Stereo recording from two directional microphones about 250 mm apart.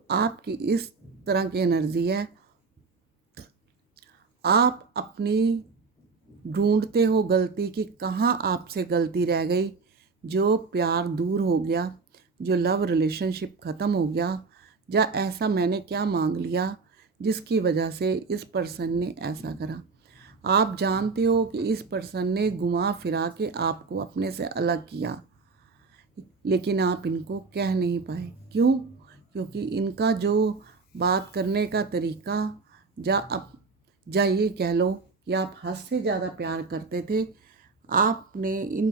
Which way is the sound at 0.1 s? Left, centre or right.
Right.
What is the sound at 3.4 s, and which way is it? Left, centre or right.
Biting, right.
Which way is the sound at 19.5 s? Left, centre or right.
Right.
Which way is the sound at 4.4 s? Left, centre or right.
Right.